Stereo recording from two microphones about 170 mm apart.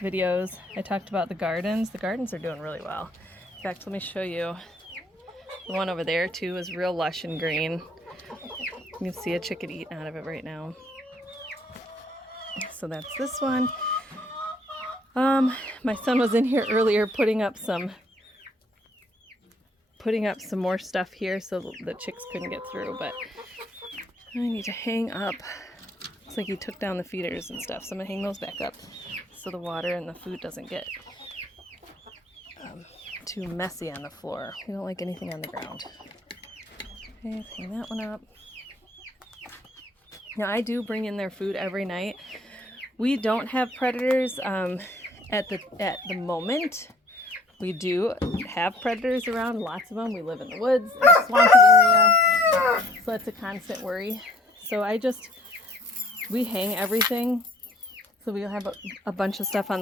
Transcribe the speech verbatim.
videos, I talked about the gardens. The gardens are doing really well. In fact, let me show you. The one over there too is real lush and green. You can see a chicken eating out of it right now. So that's this one. Um, my son was in here earlier putting up some putting up some more stuff here so the chicks couldn't get through, but I need to hang up. Looks like he took down the feeders and stuff, so I'm gonna hang those back up so the water and the food doesn't get um, too messy on the floor. We don't like anything on the ground. Okay, let's hang that one up. Now I do bring in their food every night. We don't have predators um, at the at the moment. We do have predators around, lots of them. We live in the woods, in a swampy area, so it's a constant worry. So I just, we hang everything. So we'll have a, a bunch of stuff on the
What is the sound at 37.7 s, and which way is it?
Speech, centre (ahead or behind).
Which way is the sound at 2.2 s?
10° left (ahead or behind).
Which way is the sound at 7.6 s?
Centre (ahead or behind).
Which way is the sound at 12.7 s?
5° left (ahead or behind).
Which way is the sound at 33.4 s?
15° left (ahead or behind).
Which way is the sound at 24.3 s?
15° left (ahead or behind).